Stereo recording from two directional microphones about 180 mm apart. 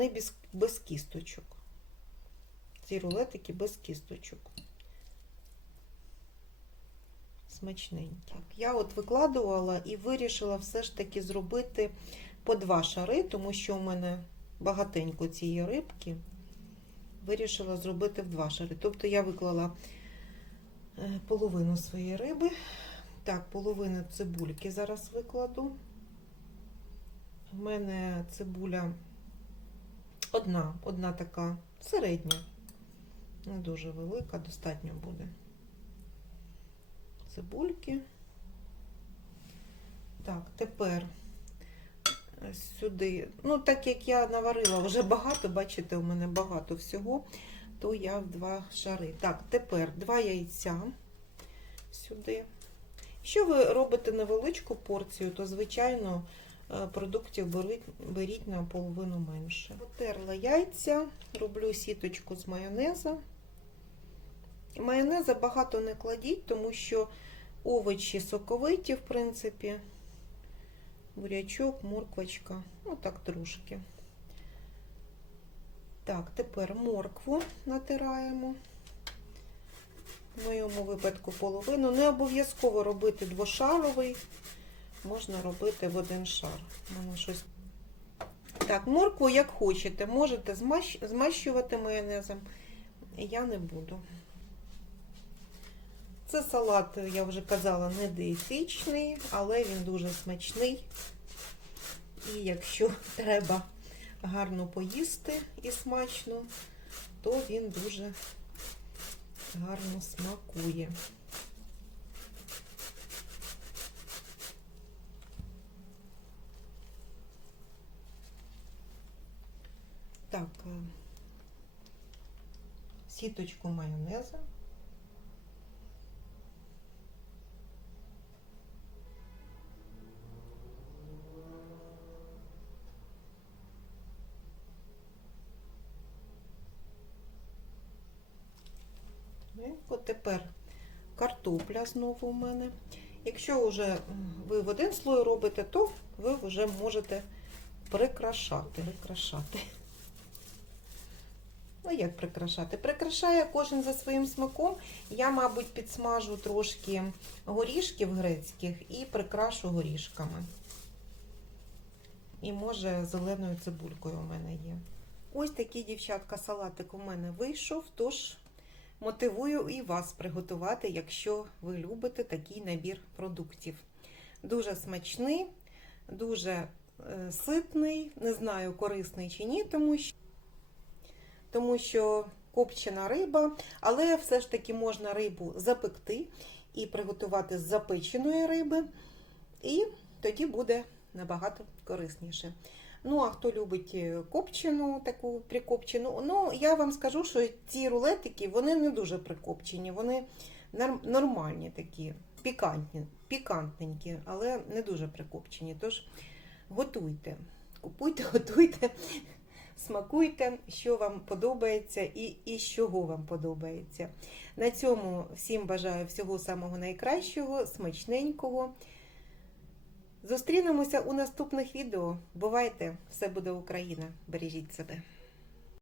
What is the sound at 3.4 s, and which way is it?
Speech, 40° left (ahead or behind).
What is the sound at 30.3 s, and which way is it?
Speech, 40° left (ahead or behind).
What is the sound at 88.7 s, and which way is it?
Speech, 45° left (ahead or behind).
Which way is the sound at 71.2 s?
45° left (ahead or behind).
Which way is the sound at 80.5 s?
40° left (ahead or behind).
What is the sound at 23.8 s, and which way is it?
Speech, 45° left (ahead or behind).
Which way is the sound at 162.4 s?
35° left (ahead or behind).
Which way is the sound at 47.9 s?
40° left (ahead or behind).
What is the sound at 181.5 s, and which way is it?
A woman's voice, 15° right (ahead or behind).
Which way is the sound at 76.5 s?
40° left (ahead or behind).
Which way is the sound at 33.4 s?
40° left (ahead or behind).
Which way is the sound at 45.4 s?
40° left (ahead or behind).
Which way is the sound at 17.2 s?
40° left (ahead or behind).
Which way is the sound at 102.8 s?
45° left (ahead or behind).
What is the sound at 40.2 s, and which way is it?
Speech, 40° left (ahead or behind).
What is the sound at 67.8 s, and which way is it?
Speech, 40° left (ahead or behind).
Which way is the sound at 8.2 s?
45° left (ahead or behind).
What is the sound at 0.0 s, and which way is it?
Speech, 40° left (ahead or behind).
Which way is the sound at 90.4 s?
45° left (ahead or behind).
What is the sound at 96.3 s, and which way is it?
Speech, 35° left (ahead or behind).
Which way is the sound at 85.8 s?
40° left (ahead or behind).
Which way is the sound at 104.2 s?
40° left (ahead or behind).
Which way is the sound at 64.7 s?
45° left (ahead or behind).